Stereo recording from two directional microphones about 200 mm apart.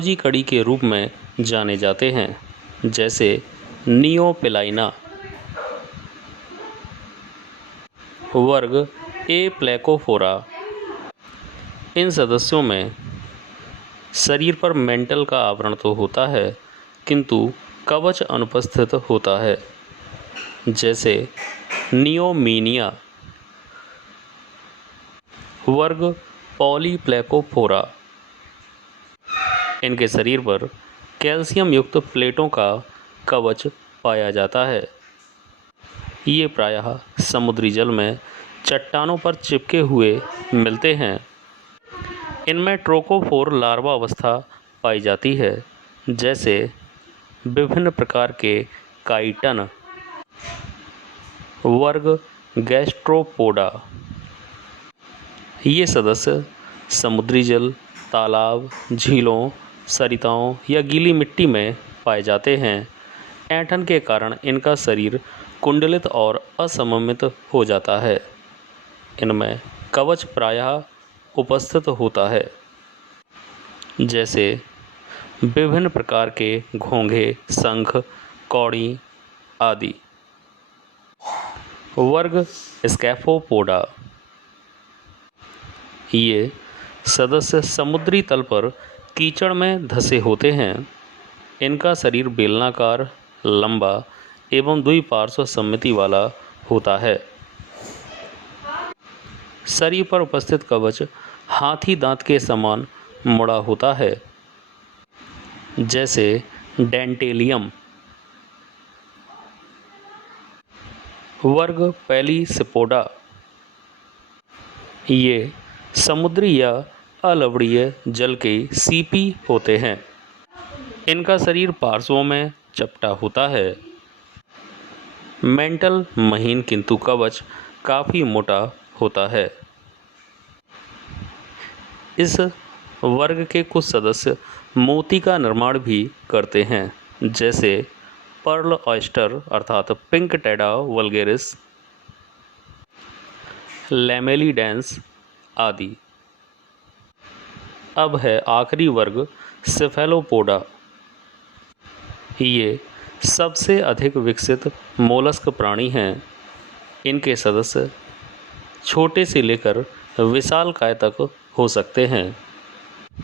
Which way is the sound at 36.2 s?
35° right (ahead or behind).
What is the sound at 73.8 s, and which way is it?
Speech, 35° right (ahead or behind).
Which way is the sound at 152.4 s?
35° right (ahead or behind).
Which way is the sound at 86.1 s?
30° right (ahead or behind).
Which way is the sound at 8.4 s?
30° right (ahead or behind).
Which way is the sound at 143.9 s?
35° right (ahead or behind).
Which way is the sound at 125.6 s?
35° right (ahead or behind).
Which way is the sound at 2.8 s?
20° right (ahead or behind).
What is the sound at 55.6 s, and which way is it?
Speech, 35° right (ahead or behind).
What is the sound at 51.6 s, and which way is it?
Speech, 30° right (ahead or behind).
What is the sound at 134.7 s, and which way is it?
Speech, 20° right (ahead or behind).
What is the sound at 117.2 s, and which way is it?
Speech, 35° right (ahead or behind).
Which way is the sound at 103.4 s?
35° right (ahead or behind).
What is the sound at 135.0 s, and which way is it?
Speech, 35° right (ahead or behind).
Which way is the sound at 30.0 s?
35° right (ahead or behind).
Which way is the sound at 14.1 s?
35° right (ahead or behind).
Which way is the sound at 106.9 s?
35° right (ahead or behind).